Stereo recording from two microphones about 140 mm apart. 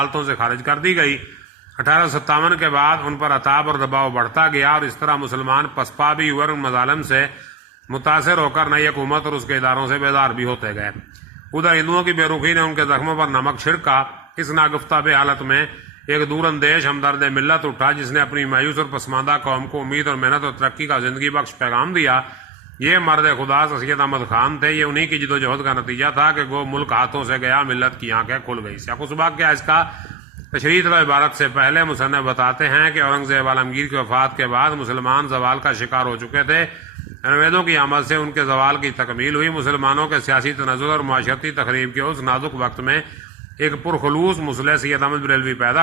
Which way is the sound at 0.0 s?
20° right (ahead or behind).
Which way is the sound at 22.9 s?
20° right (ahead or behind).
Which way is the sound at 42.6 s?
15° right (ahead or behind).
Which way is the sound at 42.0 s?
25° right (ahead or behind).